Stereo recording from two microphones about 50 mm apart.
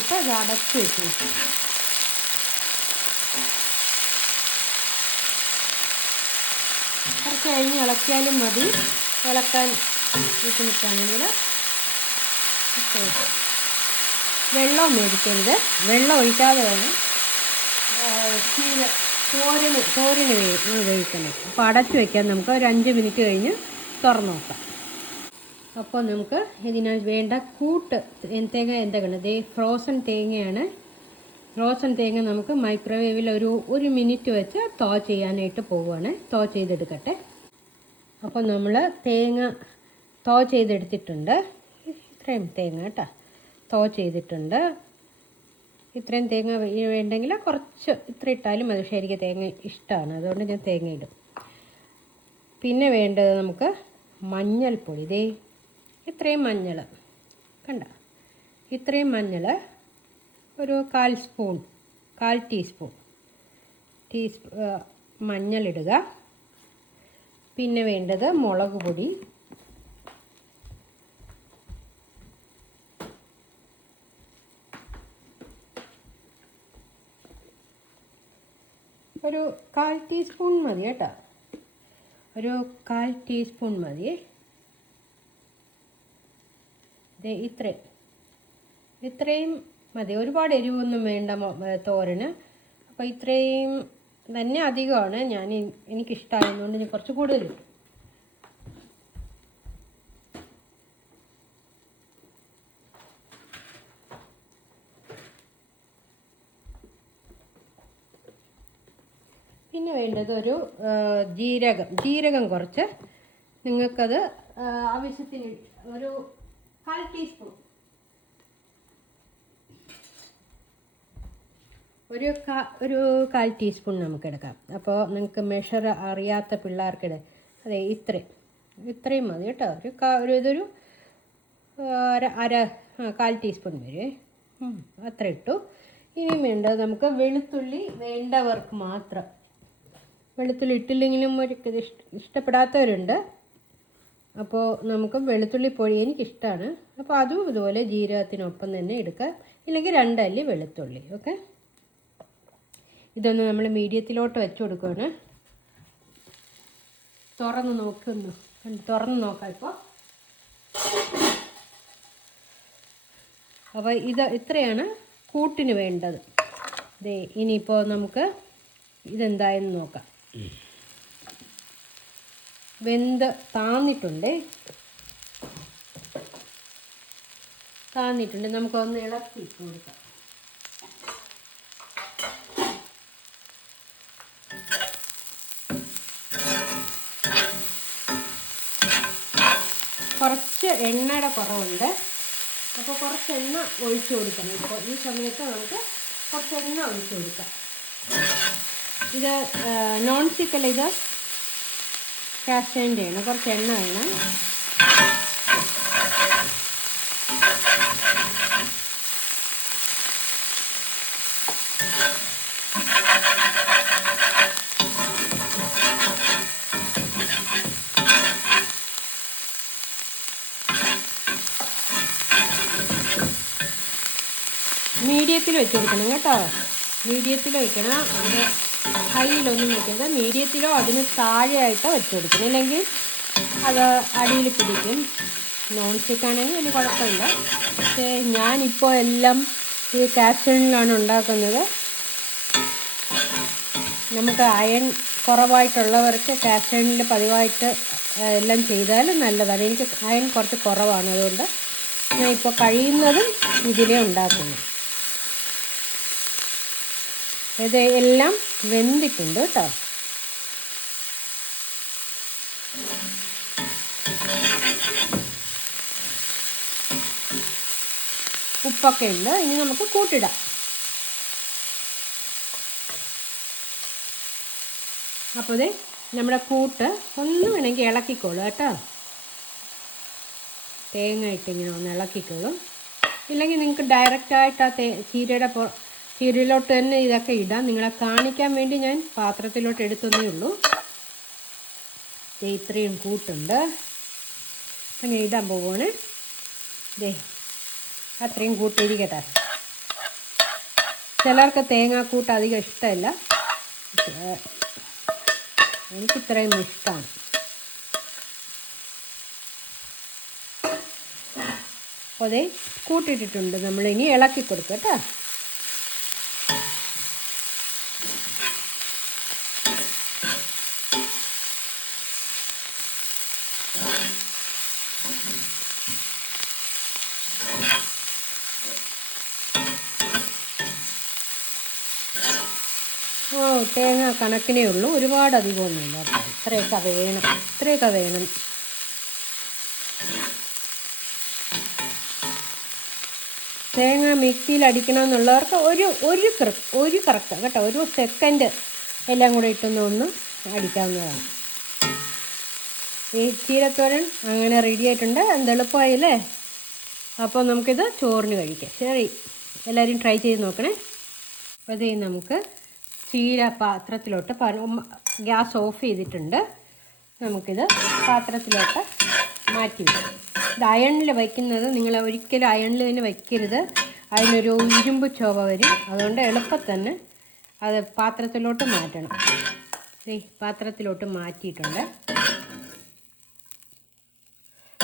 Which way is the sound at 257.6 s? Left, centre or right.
Left.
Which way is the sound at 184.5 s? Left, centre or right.
Left.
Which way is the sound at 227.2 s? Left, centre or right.
Left.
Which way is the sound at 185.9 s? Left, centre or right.
Left.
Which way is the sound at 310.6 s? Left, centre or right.
Left.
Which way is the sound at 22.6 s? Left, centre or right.
Left.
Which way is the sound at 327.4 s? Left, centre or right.
Left.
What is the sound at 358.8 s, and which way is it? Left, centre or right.
Frying, left.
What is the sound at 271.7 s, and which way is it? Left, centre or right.
Frying, left.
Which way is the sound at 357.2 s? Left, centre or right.
Left.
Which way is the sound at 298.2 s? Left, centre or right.
Left.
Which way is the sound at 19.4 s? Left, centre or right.
Left.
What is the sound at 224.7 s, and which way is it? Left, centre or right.
Stir, left.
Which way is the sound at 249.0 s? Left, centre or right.
Left.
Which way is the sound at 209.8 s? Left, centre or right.
Left.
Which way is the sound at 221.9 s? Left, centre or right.
Left.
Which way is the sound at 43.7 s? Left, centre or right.
Left.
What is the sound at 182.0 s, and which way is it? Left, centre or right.
Cutlery, left.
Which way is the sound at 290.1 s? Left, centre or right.
Left.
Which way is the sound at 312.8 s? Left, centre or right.
Left.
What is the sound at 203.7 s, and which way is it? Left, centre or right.
Stir, left.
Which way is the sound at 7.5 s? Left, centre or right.
Left.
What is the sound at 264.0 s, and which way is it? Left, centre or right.
Stir, left.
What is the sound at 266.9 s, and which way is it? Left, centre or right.
Frying, left.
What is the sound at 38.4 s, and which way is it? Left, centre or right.
Speech, left.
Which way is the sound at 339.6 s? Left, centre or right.
Left.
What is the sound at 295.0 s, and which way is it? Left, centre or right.
Stir, left.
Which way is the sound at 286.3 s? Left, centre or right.
Left.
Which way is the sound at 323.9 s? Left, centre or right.
Left.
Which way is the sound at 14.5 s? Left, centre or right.
Left.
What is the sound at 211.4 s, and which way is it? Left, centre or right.
Stir, left.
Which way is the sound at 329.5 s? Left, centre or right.
Left.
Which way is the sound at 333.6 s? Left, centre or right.
Left.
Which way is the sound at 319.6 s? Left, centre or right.
Left.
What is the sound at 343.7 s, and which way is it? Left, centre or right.
Frying, left.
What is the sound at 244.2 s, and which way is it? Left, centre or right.
Stir, left.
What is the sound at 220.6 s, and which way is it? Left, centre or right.
Stir, left.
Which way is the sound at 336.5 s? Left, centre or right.
Left.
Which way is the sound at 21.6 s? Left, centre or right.
Left.